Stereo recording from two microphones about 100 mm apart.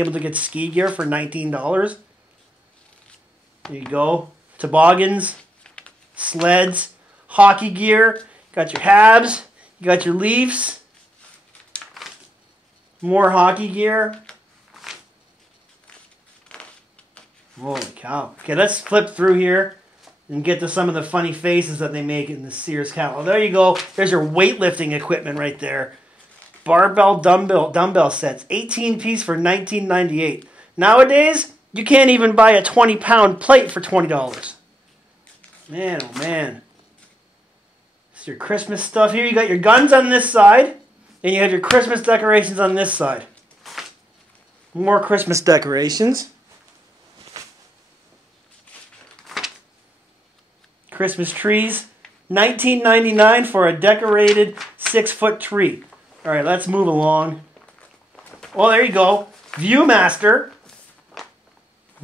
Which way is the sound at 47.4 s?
35° right (ahead or behind).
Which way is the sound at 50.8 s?
20° right (ahead or behind).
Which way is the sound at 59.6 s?
10° right (ahead or behind).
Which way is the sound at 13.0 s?
15° right (ahead or behind).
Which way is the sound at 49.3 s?
5° right (ahead or behind).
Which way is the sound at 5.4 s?
10° left (ahead or behind).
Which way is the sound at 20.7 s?
10° right (ahead or behind).